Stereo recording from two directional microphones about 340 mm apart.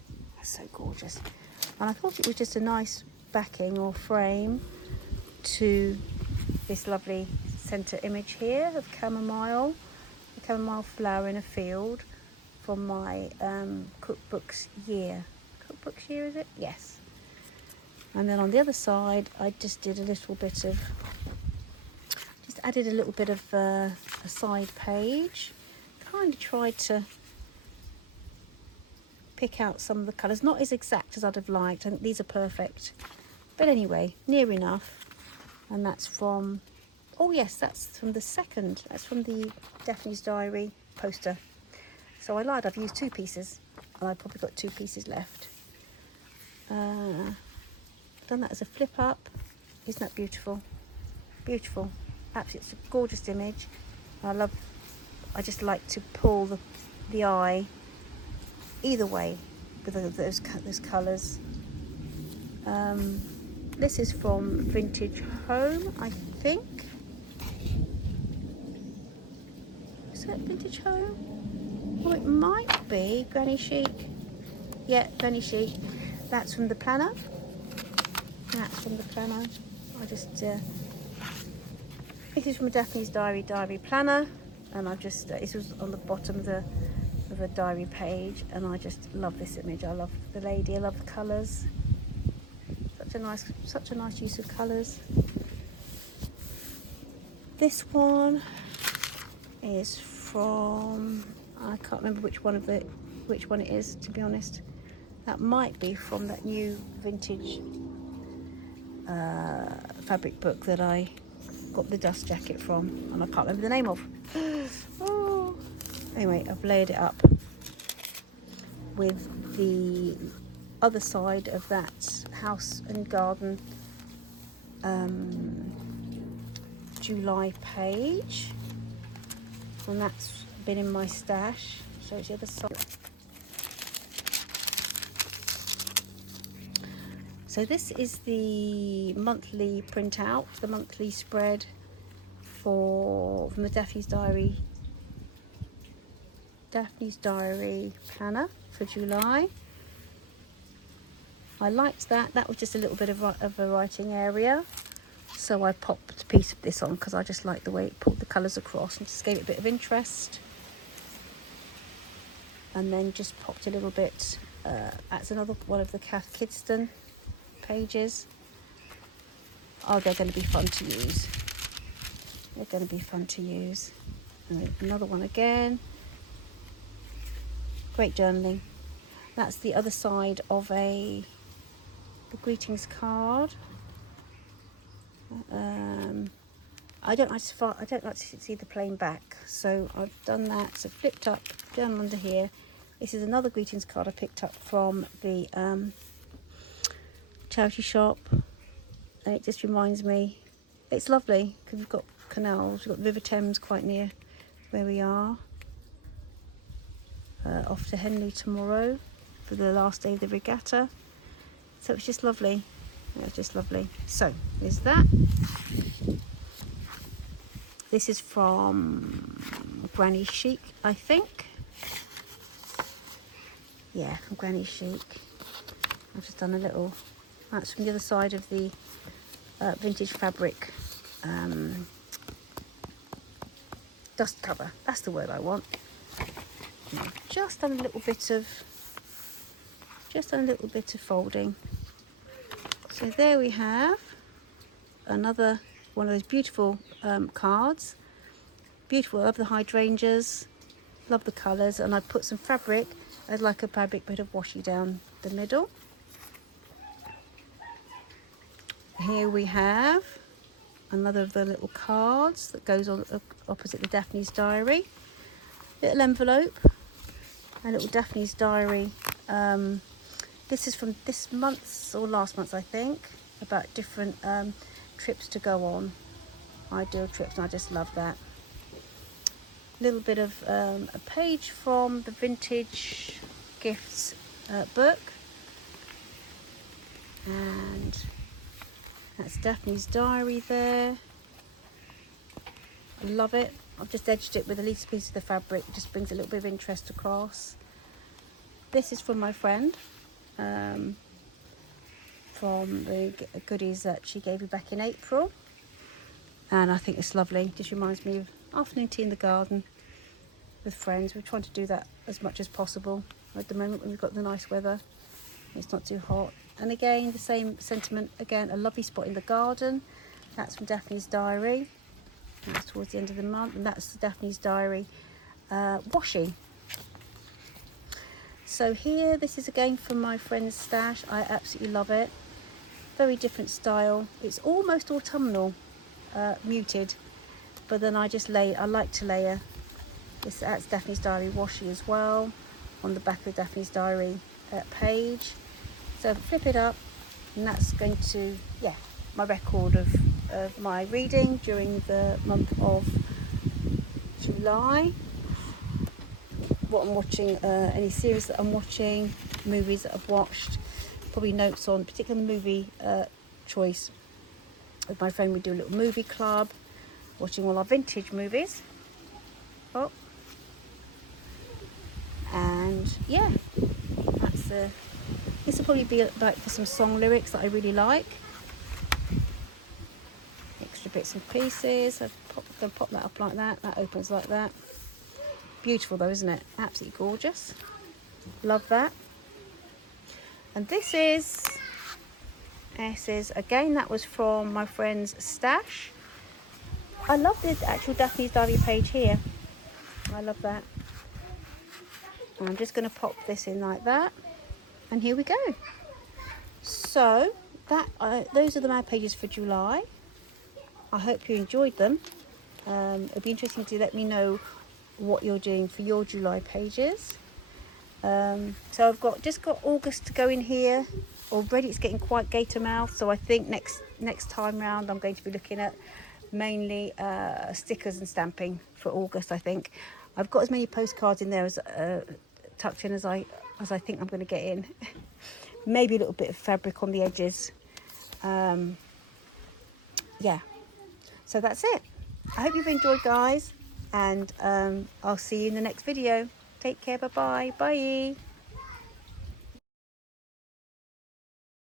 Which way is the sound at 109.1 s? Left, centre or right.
Centre.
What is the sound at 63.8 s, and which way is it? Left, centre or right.
A woman's voice, centre.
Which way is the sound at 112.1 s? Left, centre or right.
Right.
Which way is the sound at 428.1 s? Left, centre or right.
Centre.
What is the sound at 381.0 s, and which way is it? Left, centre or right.
Speech, centre.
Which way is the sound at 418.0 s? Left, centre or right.
Centre.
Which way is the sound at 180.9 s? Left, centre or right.
Right.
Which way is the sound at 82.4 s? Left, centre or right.
Centre.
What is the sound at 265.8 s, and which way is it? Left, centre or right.
Speech, centre.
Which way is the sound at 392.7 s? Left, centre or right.
Centre.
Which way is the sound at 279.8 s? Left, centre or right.
Centre.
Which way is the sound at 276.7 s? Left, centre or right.
Centre.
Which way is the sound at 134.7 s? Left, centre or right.
Centre.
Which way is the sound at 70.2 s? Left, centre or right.
Centre.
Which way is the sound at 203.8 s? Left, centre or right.
Right.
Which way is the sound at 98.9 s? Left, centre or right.
Centre.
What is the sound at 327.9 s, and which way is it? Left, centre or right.
Speech, centre.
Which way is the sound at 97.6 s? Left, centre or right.
Centre.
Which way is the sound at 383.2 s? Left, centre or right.
Centre.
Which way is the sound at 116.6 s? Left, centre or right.
Right.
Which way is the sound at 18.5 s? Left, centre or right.
Centre.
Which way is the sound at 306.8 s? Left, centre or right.
Centre.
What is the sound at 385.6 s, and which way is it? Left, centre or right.
Speech, centre.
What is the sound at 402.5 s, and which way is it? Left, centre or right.
Speech, centre.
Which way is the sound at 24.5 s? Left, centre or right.
Centre.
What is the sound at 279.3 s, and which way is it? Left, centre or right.
Clicking, centre.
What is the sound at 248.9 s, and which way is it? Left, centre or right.
Speech, centre.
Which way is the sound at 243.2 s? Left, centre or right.
Centre.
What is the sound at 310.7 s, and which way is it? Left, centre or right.
Speech, centre.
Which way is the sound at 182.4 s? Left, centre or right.
Centre.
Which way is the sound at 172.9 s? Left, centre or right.
Centre.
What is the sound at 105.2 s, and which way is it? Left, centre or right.
A woman's voice, centre.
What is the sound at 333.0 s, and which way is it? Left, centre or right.
Speech, centre.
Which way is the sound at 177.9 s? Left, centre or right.
Centre.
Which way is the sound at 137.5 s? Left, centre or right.
Centre.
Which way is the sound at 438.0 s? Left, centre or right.
Centre.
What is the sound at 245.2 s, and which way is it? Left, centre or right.
Speech, centre.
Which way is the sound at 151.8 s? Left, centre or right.
Centre.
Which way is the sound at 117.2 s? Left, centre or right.
Centre.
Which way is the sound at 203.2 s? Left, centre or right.
Centre.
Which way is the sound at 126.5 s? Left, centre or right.
Centre.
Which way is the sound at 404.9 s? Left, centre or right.
Centre.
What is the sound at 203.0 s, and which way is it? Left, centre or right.
Speech, right.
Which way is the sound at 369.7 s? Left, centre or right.
Centre.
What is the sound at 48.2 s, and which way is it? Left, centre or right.
A woman's voice, centre.